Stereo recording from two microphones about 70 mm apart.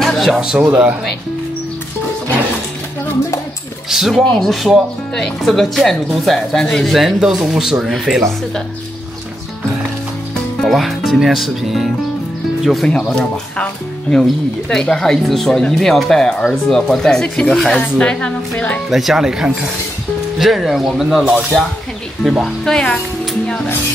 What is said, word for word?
小时候的时光如梭，对，这个建筑都在，但是人都是物是人非了。是的。好吧，今天视频就分享到这儿吧。好，很有意义。刘德汉一直说一定要带儿子或带几个孩子带他们回来，来家里看看，认认我们的老家，肯定，对吧？对呀、啊，一定要的。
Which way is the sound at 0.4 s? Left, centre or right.
Centre.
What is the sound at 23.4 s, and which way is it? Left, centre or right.
Speech, centre.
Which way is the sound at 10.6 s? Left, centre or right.
Centre.